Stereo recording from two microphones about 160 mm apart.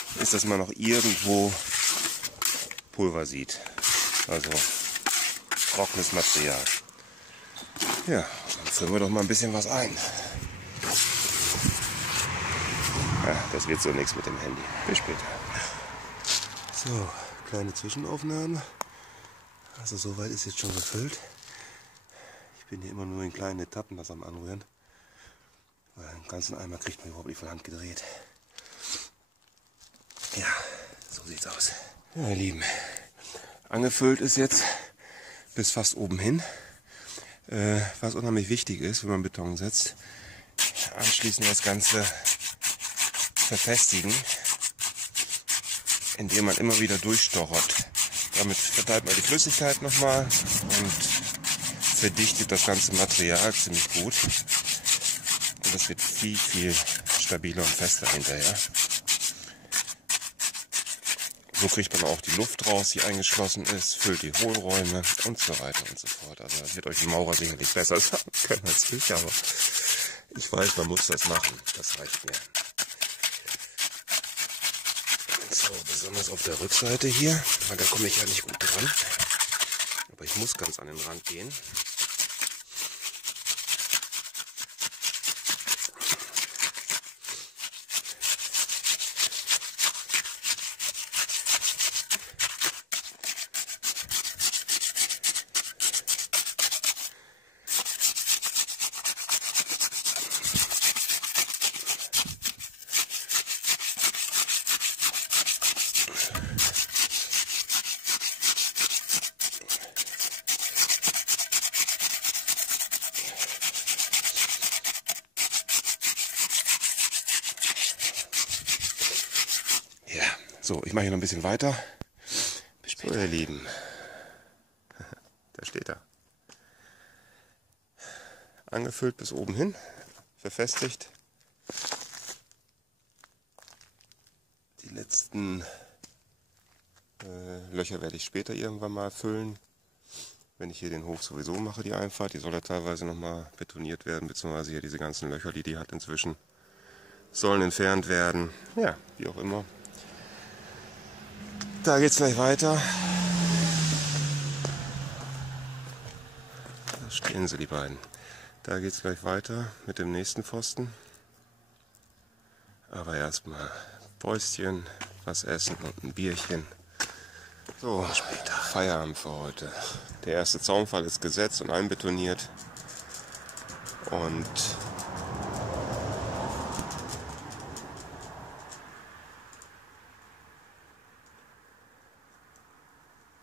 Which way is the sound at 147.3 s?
5° left (ahead or behind).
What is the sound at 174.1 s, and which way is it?
Speech, centre (ahead or behind).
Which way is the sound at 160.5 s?
Centre (ahead or behind).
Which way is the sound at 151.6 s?
Centre (ahead or behind).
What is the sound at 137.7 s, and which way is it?
Speech, centre (ahead or behind).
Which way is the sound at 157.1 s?
Centre (ahead or behind).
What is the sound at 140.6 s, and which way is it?
Speech, centre (ahead or behind).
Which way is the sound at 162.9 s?
Centre (ahead or behind).